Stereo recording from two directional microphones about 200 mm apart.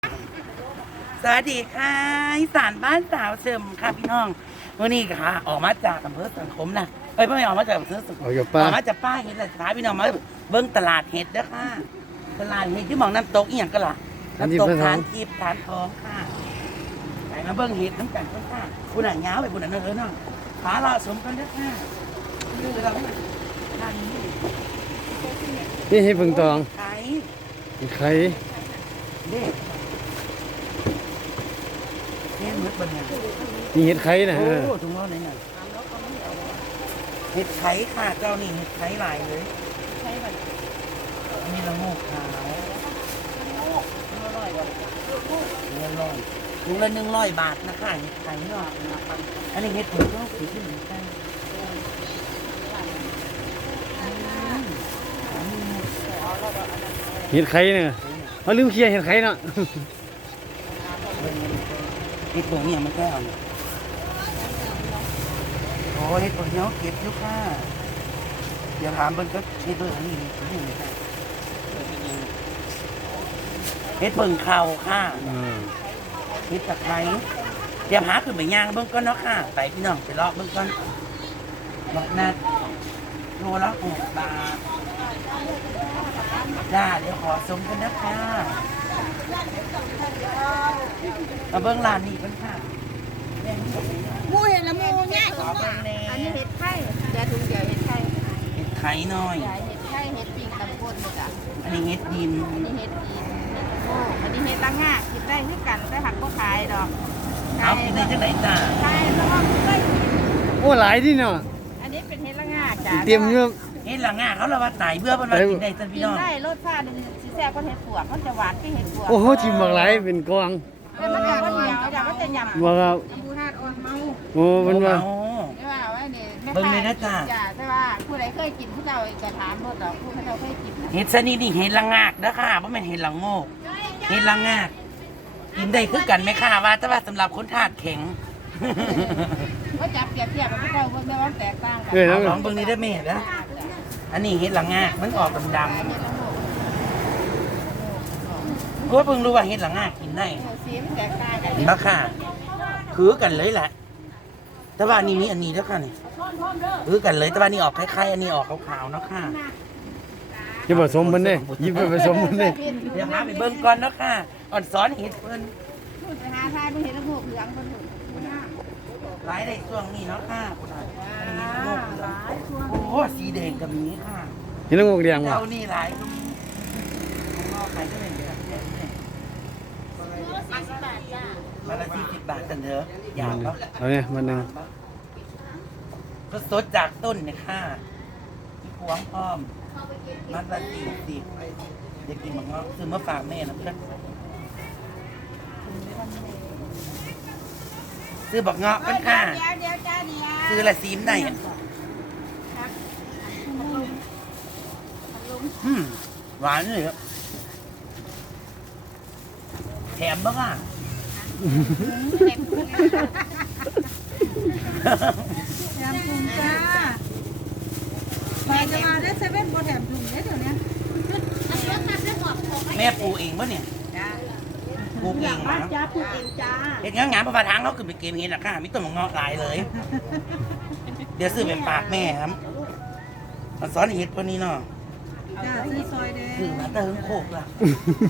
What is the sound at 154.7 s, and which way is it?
A man's voice, 20° right (ahead or behind).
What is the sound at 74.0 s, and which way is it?
Speech, 10° left (ahead or behind).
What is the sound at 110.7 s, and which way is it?
Speech, centre (ahead or behind).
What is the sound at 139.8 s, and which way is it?
Speech, 25° left (ahead or behind).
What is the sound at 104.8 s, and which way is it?
Speech, 15° left (ahead or behind).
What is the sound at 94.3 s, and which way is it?
Speech, 55° right (ahead or behind).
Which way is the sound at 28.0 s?
Centre (ahead or behind).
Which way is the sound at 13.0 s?
5° right (ahead or behind).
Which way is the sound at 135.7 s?
Centre (ahead or behind).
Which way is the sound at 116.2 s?
15° left (ahead or behind).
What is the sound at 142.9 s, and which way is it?
Speech, 5° right (ahead or behind).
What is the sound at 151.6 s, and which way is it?
A man's voice, 15° right (ahead or behind).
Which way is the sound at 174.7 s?
5° left (ahead or behind).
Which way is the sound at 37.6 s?
15° left (ahead or behind).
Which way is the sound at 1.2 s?
Centre (ahead or behind).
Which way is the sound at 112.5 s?
25° left (ahead or behind).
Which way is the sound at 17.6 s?
5° left (ahead or behind).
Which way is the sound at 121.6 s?
15° left (ahead or behind).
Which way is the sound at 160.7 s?
Centre (ahead or behind).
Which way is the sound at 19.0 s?
15° left (ahead or behind).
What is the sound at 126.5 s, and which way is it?
Speech, 25° left (ahead or behind).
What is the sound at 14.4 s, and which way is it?
Speech, 15° left (ahead or behind).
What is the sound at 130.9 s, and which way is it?
Speech, 10° right (ahead or behind).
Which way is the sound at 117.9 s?
10° left (ahead or behind).